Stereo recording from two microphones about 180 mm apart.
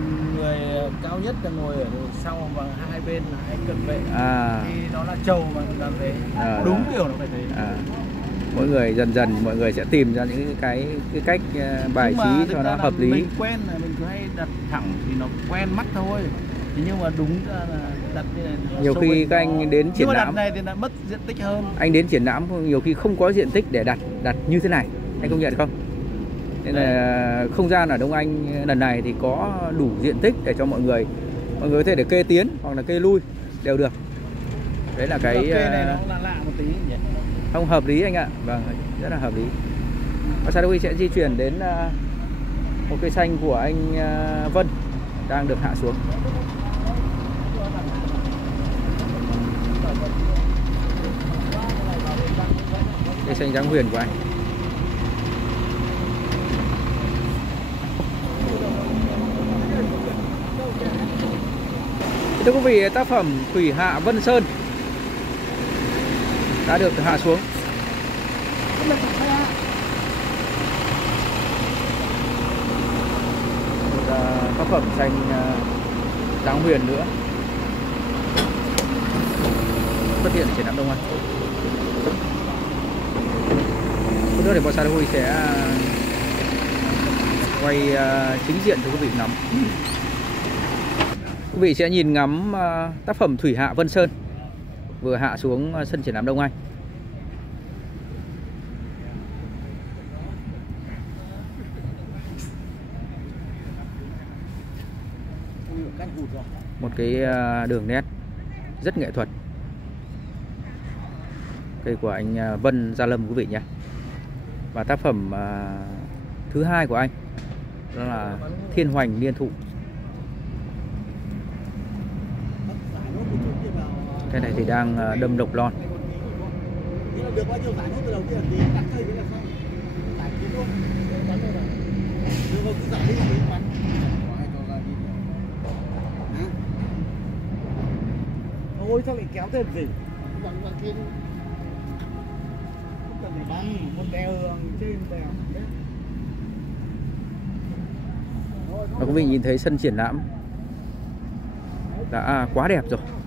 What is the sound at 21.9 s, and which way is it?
Speech, 10° left (ahead or behind).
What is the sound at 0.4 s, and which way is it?
Vehicle, 40° left (ahead or behind).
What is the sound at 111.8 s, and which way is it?
Speech, 5° left (ahead or behind).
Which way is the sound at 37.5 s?
10° left (ahead or behind).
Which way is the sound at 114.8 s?
5° left (ahead or behind).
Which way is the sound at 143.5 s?
50° right (ahead or behind).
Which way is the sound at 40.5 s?
10° left (ahead or behind).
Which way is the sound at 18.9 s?
10° left (ahead or behind).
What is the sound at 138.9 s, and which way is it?
Speech, 50° left (ahead or behind).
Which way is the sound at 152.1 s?
10° left (ahead or behind).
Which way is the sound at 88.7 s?
5° left (ahead or behind).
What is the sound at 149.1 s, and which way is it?
Speech, 15° left (ahead or behind).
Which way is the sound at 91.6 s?
5° left (ahead or behind).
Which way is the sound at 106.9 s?
5° left (ahead or behind).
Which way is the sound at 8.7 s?
5° left (ahead or behind).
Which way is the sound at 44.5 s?
10° left (ahead or behind).